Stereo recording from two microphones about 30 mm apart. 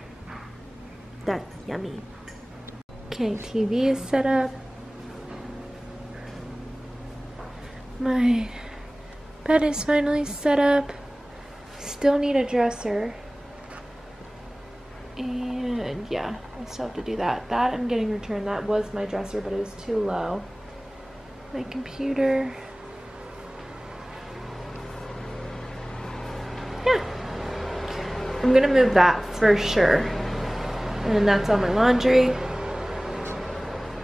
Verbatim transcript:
That's yummy. Okay, T V is set up. My bed is finally set up. Still need a dresser. And yeah, I still have to do that. That I'm getting returned. That was my dresser, but it was too low. My computer. Yeah. I'm gonna move that for sure. And that's all my laundry.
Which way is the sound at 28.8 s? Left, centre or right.
Centre.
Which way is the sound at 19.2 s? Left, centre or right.
Right.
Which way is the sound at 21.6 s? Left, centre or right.
Centre.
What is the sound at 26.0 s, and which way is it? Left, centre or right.
Vehicle, centre.